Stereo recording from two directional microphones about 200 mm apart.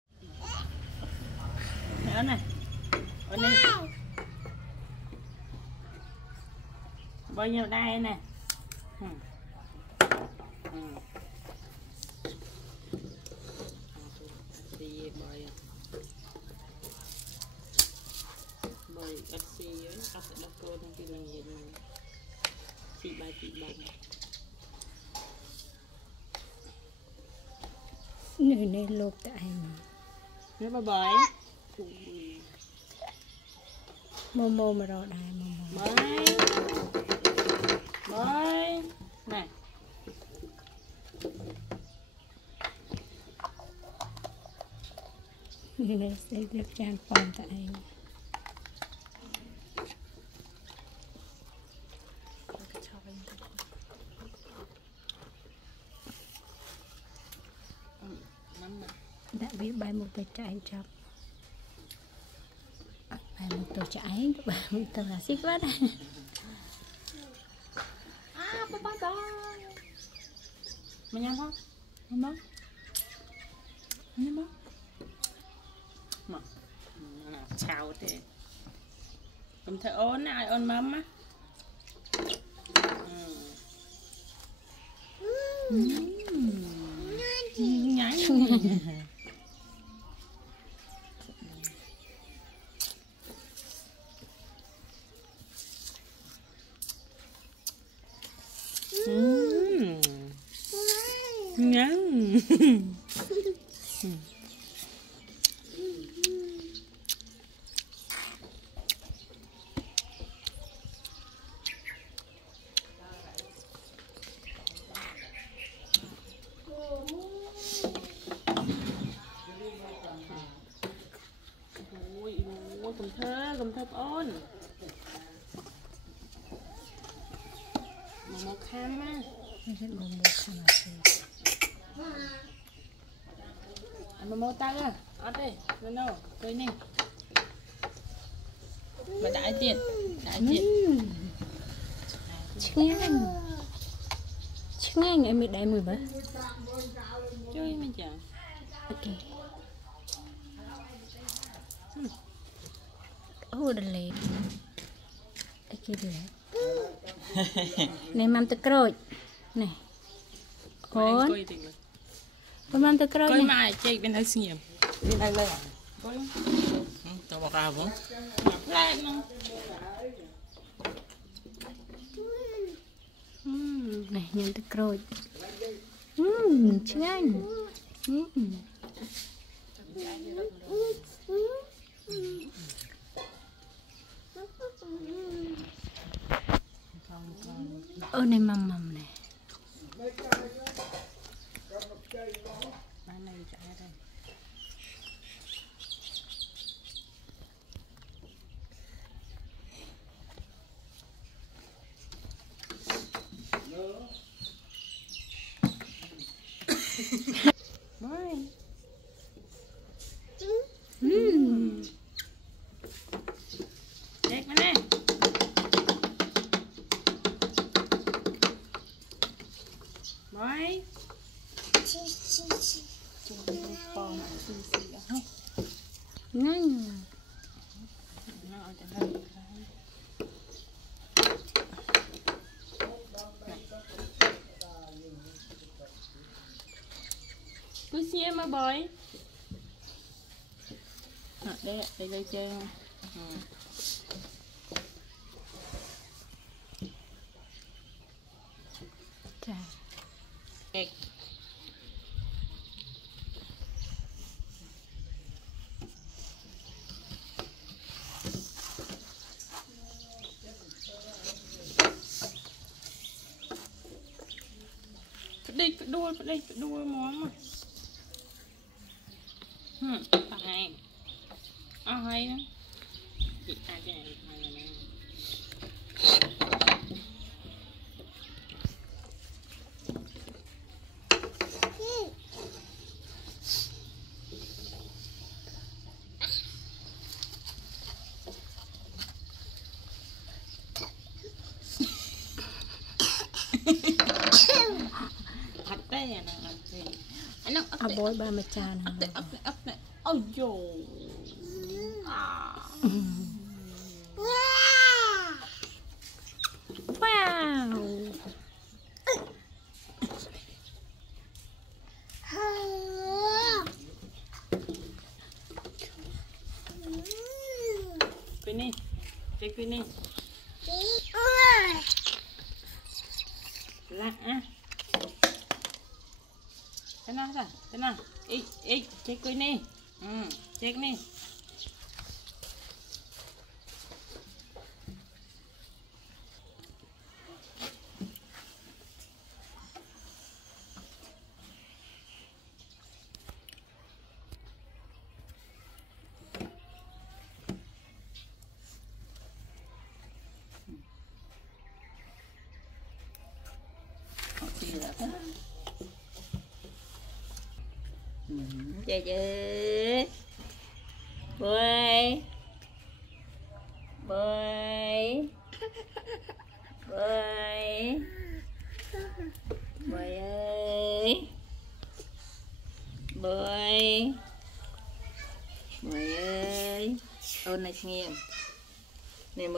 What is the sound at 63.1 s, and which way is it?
Speech, 20° left (ahead or behind).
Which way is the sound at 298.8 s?
10° right (ahead or behind).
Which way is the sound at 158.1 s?
20° left (ahead or behind).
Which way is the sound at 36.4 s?
15° left (ahead or behind).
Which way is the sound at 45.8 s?
35° left (ahead or behind).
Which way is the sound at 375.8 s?
5° left (ahead or behind).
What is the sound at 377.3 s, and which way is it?
A woman's voice, 20° right (ahead or behind).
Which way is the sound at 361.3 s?
5° left (ahead or behind).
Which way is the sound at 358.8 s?
5° left (ahead or behind).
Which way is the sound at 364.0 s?
Centre (ahead or behind).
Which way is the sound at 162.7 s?
35° left (ahead or behind).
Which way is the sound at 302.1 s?
10° right (ahead or behind).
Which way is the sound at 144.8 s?
20° left (ahead or behind).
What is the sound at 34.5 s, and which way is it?
Speech, 40° left (ahead or behind).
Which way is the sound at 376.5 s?
10° right (ahead or behind).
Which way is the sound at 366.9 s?
10° left (ahead or behind).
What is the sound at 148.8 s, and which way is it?
Speech, 20° left (ahead or behind).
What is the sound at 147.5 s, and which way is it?
Speech, 25° right (ahead or behind).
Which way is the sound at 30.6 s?
25° right (ahead or behind).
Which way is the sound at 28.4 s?
35° left (ahead or behind).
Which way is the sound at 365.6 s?
10° left (ahead or behind).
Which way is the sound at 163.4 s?
45° right (ahead or behind).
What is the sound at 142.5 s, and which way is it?
A child's voice, 20° left (ahead or behind).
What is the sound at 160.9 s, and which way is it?
A woman's voice, 20° left (ahead or behind).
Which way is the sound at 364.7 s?
Centre (ahead or behind).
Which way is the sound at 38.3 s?
25° right (ahead or behind).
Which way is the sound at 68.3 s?
25° right (ahead or behind).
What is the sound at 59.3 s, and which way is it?
Speech, 10° left (ahead or behind).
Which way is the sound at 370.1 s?
15° right (ahead or behind).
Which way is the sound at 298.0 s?
20° left (ahead or behind).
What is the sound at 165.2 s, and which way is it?
Speech, 15° right (ahead or behind).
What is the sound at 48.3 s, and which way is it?
Horse, 5° right (ahead or behind).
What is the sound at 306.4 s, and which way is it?
Cat, 5° left (ahead or behind).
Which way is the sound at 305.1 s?
15° left (ahead or behind).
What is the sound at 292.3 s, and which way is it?
Cough, centre (ahead or behind).